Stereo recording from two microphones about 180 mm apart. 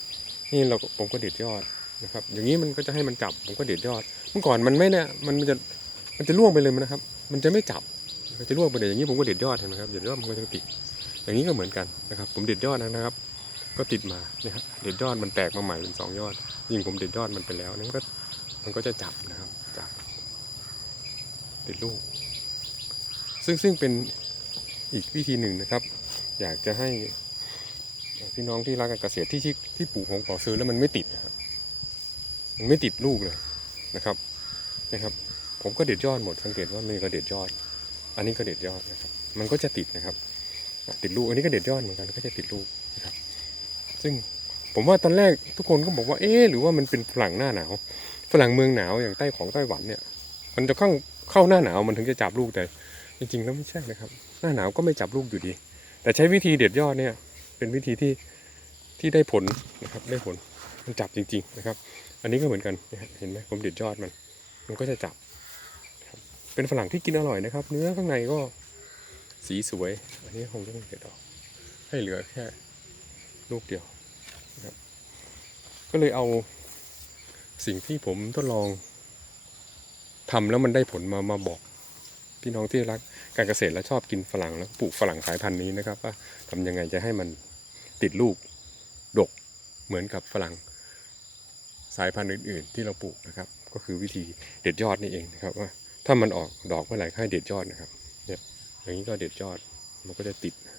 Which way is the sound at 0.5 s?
Centre (ahead or behind).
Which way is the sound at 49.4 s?
15° left (ahead or behind).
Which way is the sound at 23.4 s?
5° right (ahead or behind).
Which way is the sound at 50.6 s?
Centre (ahead or behind).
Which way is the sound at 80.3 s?
5° right (ahead or behind).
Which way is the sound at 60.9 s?
5° left (ahead or behind).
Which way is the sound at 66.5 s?
5° right (ahead or behind).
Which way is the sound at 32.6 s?
Centre (ahead or behind).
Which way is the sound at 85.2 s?
10° right (ahead or behind).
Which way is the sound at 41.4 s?
15° right (ahead or behind).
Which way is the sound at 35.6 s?
Centre (ahead or behind).